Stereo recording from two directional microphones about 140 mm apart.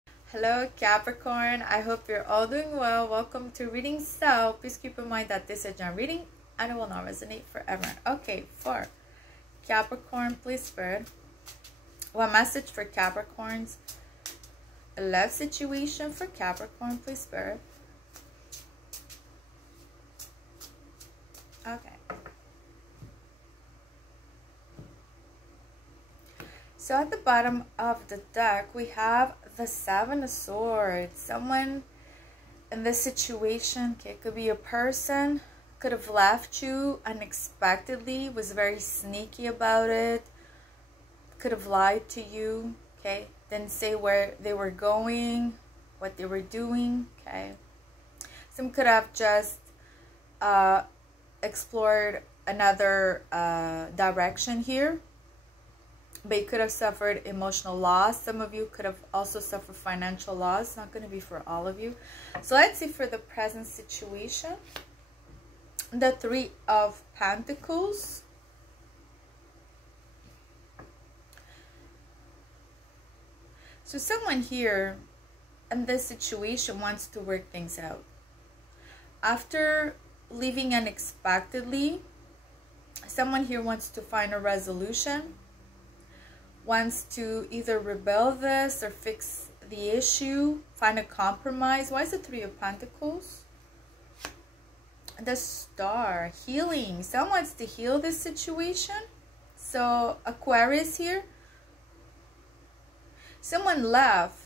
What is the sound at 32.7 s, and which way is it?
A woman's voice, 20° left (ahead or behind).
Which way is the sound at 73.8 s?
15° left (ahead or behind).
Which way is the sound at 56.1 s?
15° left (ahead or behind).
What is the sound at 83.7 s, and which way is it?
A woman's voice, 15° left (ahead or behind).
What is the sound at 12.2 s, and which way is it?
Speech, 20° left (ahead or behind).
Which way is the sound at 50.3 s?
15° left (ahead or behind).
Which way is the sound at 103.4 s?
20° left (ahead or behind).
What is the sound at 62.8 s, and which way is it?
A woman's voice, 15° left (ahead or behind).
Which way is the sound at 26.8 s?
15° left (ahead or behind).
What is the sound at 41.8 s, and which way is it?
Speech, 15° left (ahead or behind).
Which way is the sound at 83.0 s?
15° left (ahead or behind).